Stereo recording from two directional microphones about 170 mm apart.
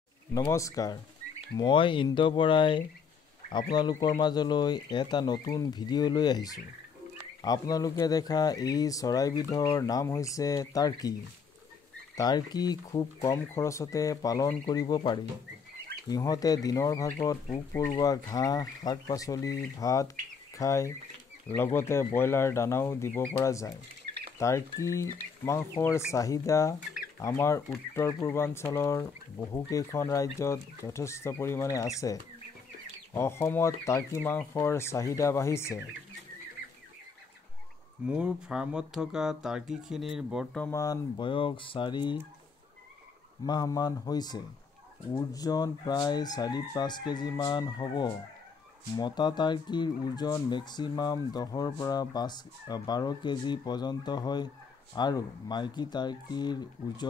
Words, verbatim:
নমস্কাৰ, মই ইন্দ্ৰ বৰাই আপোনালোকৰ মাজলৈ এটা নতুন ভিডিঅ' লৈ আহিছোঁ। আপোনালোকে দেখা এই চৰাইবিধৰ নাম হৈছে টাৰ্কি। টাৰ্কি খুব কম খৰচতে পালন কৰিব পাৰি। ইহঁতে দিনৰ ভাগত পোক পৰুৱা, ঘাঁহ, শাক পাচলি, ভাত খায়, লগতে ব্ৰইলাৰ দানাও দিব পৰা যায়। টাৰ্কি মাংসৰ চাহিদা আমাৰ উত্তৰ পূৰ্বাঞ্চলৰ বহুকেইখন ৰাজ্যত যথেষ্ট পৰিমাণে আছে। অসমত টাৰ্কি মাংসৰ চাহিদা বাঢ়িছে। মোৰ ফাৰ্মত থকা টাৰ্কিখিনিৰ বৰ্তমান বয়স চাৰি মাহমান হৈছে। ওজন প্ৰায় চাৰি পাঁচ কেজিমান হ'ব। মতা টাৰ্কিৰ ওজন মেক্সিমাম দহৰ পৰা পাঁচ বাৰ কেজি পৰ্যন্ত হয় আৰু মাইকী টাৰ্কিৰ ওজন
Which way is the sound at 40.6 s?
20° left (ahead or behind).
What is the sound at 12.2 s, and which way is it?
Speech, 25° left (ahead or behind).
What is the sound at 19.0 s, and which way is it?
Speech, 20° left (ahead or behind).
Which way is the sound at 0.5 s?
20° left (ahead or behind).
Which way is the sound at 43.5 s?
25° left (ahead or behind).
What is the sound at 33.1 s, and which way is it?
Speech, 15° left (ahead or behind).